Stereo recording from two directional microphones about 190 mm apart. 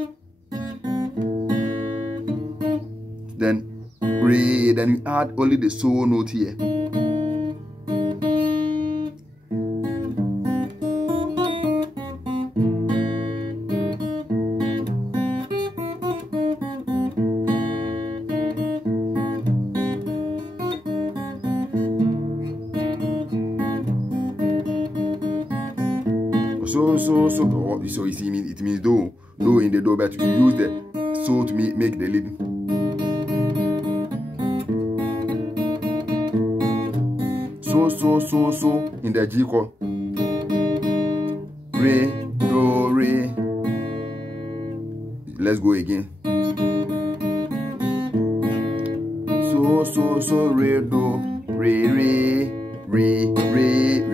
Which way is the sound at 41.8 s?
10° right (ahead or behind).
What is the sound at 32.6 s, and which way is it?
Music, 25° right (ahead or behind).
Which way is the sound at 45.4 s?
10° right (ahead or behind).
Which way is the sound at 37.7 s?
10° right (ahead or behind).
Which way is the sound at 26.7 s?
10° right (ahead or behind).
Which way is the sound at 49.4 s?
10° right (ahead or behind).